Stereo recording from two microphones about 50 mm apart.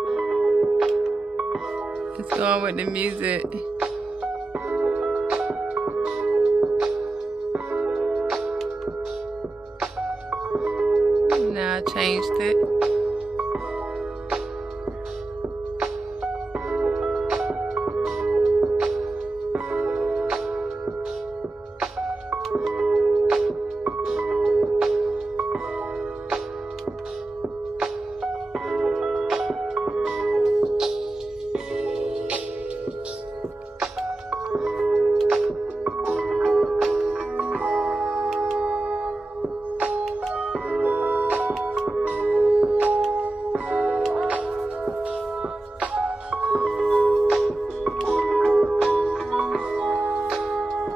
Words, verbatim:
Let's go on with the music. Now I changed it.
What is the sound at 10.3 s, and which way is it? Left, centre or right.
Music, centre.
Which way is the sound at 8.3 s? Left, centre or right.
Centre.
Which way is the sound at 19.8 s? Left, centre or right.
Right.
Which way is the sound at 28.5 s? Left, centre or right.
Centre.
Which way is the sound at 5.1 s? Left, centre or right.
Centre.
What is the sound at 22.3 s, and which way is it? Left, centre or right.
Music, centre.